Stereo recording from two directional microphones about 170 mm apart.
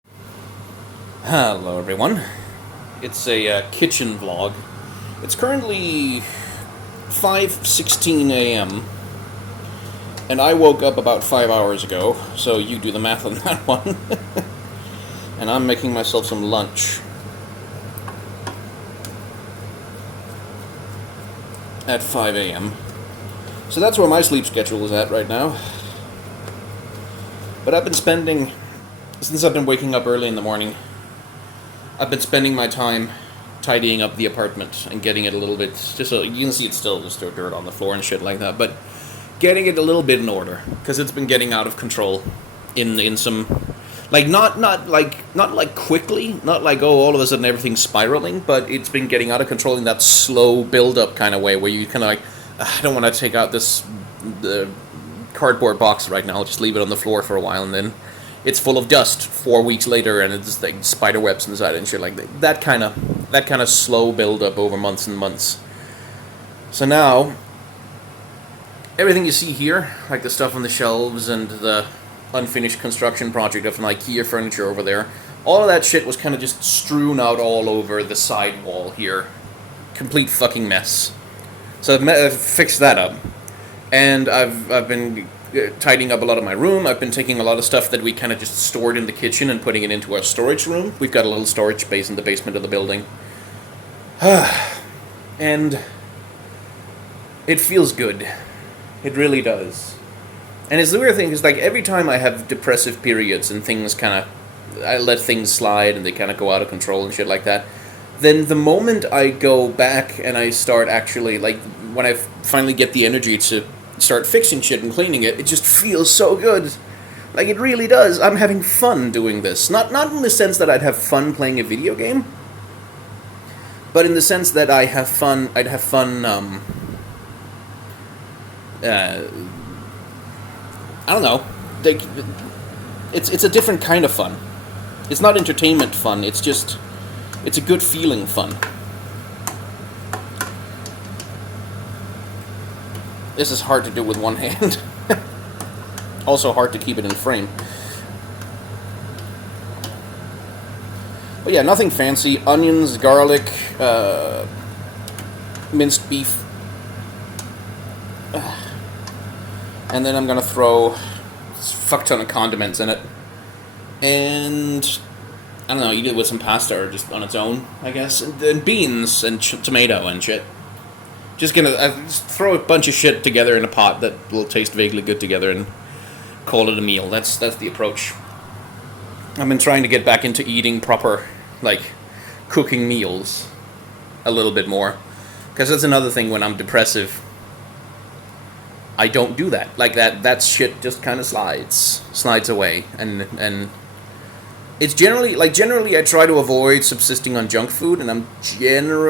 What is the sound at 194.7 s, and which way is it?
Speech, 25° right (ahead or behind).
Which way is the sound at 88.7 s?
20° right (ahead or behind).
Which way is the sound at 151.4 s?
30° left (ahead or behind).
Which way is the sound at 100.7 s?
20° right (ahead or behind).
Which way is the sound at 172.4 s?
20° left (ahead or behind).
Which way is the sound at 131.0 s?
35° left (ahead or behind).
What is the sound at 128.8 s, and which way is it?
Speech, 20° right (ahead or behind).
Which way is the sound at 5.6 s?
35° left (ahead or behind).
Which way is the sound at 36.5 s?
30° left (ahead or behind).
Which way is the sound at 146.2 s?
30° left (ahead or behind).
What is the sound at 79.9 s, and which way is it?
A man's voice, 25° right (ahead or behind).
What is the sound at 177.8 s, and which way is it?
Speech, 5° left (ahead or behind).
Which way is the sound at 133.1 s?
30° left (ahead or behind).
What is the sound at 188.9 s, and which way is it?
Speech, 20° right (ahead or behind).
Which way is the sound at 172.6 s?
45° left (ahead or behind).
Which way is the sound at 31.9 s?
35° left (ahead or behind).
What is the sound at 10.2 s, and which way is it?
Speech, 40° left (ahead or behind).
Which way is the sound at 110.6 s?
20° right (ahead or behind).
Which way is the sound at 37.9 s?
50° left (ahead or behind).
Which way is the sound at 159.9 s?
30° left (ahead or behind).